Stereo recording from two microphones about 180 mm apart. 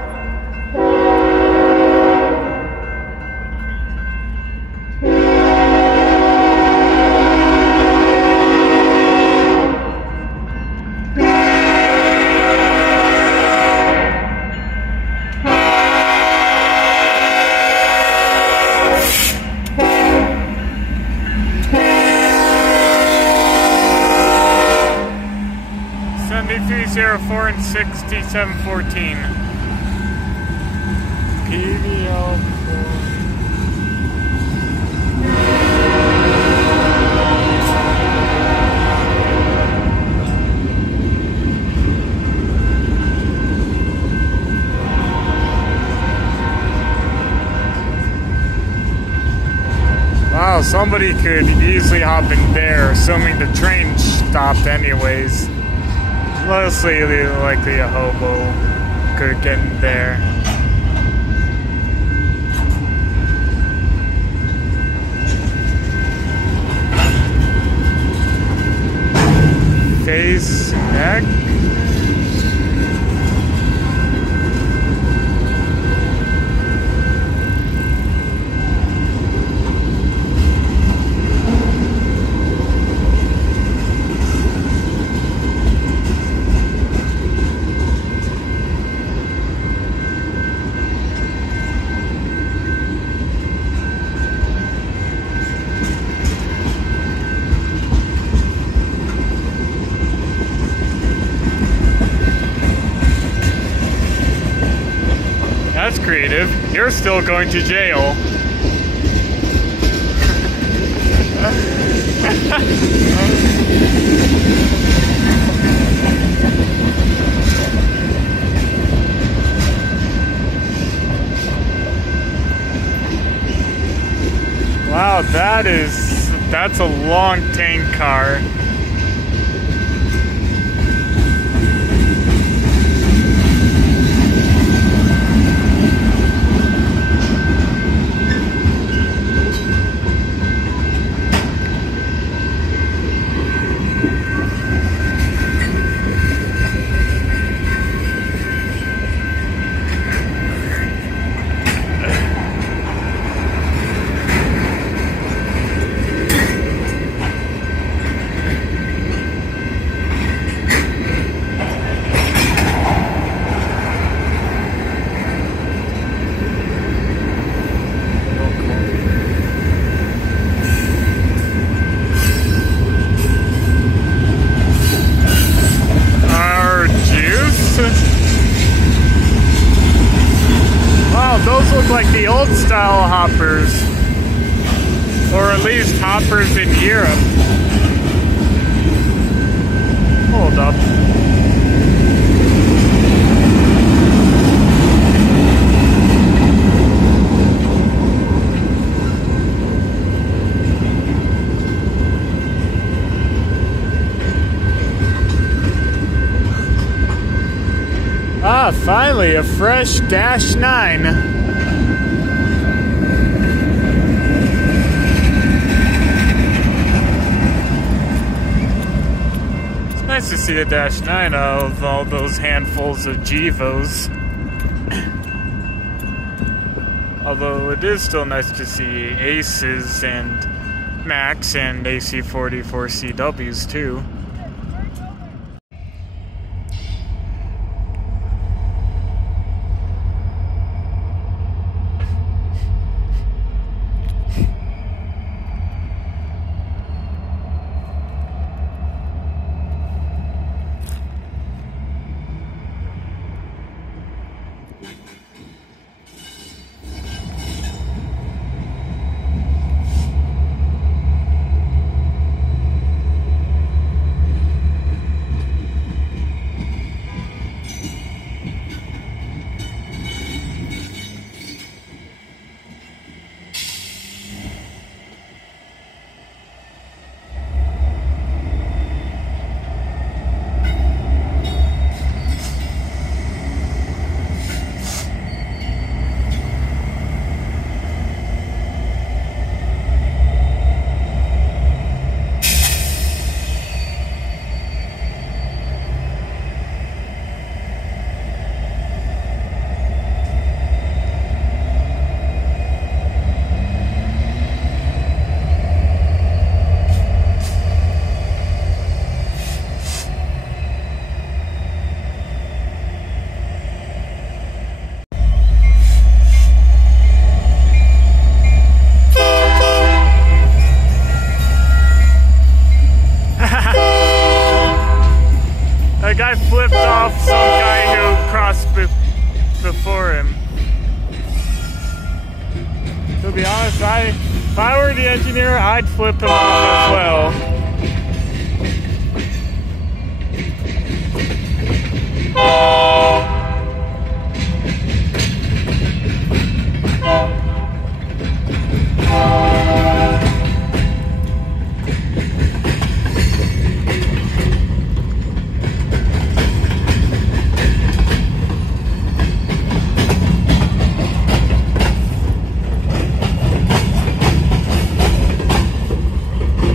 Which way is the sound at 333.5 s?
15° left (ahead or behind).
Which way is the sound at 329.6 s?
10° left (ahead or behind).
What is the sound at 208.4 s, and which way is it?
Speech, 30° left (ahead or behind).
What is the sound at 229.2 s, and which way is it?
Speech, 15° left (ahead or behind).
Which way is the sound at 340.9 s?
65° left (ahead or behind).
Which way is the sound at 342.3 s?
5° left (ahead or behind).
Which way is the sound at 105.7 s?
5° left (ahead or behind).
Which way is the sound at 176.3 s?
5° left (ahead or behind).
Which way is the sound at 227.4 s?
10° left (ahead or behind).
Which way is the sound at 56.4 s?
15° left (ahead or behind).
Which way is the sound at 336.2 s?
5° right (ahead or behind).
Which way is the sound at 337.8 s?
80° left.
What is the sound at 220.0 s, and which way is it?
Speech, 15° left (ahead or behind).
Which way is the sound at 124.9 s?
15° left (ahead or behind).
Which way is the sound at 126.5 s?
5° left (ahead or behind).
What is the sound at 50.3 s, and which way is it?
Speech, 20° left (ahead or behind).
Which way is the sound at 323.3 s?
10° left (ahead or behind).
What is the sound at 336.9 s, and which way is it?
Speech, 10° left (ahead or behind).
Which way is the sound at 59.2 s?
15° left (ahead or behind).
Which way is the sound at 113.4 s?
70° left (ahead or behind).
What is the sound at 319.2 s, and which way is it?
Train, 20° left (ahead or behind).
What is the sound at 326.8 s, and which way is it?
Train, 10° left (ahead or behind).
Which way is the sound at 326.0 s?
10° left (ahead or behind).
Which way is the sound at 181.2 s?
20° left (ahead or behind).